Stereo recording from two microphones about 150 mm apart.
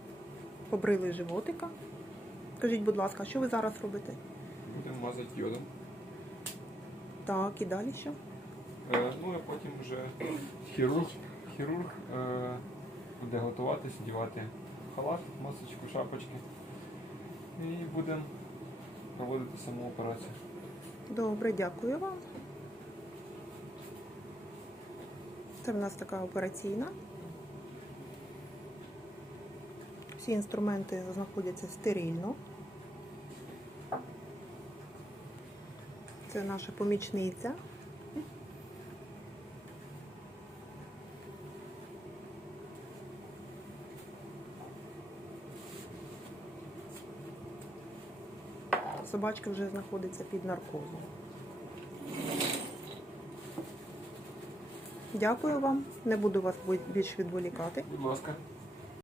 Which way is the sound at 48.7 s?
15° left (ahead or behind).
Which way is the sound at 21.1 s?
20° left (ahead or behind).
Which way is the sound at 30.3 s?
20° left (ahead or behind).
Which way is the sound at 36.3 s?
15° left (ahead or behind).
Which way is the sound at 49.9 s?
15° left (ahead or behind).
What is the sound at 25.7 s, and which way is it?
A woman's voice, 20° left (ahead or behind).